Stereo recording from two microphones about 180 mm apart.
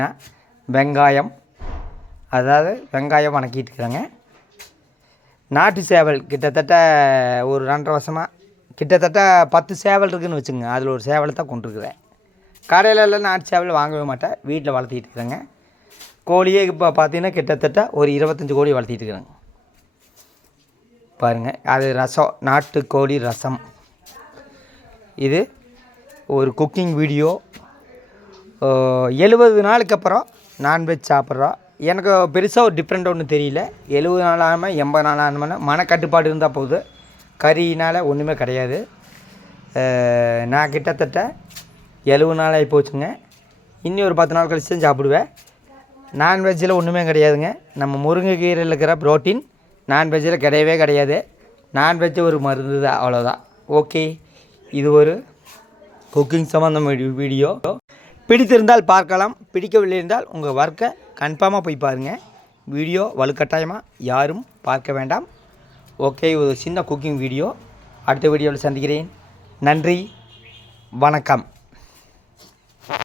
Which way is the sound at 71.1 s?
15° right (ahead or behind).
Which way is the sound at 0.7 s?
5° left (ahead or behind).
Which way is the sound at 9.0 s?
15° right (ahead or behind).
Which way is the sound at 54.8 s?
10° left (ahead or behind).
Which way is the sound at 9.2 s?
Centre (ahead or behind).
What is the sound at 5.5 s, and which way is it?
A man's voice, 10° left (ahead or behind).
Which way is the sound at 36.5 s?
10° left (ahead or behind).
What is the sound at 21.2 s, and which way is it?
Speech, 5° left (ahead or behind).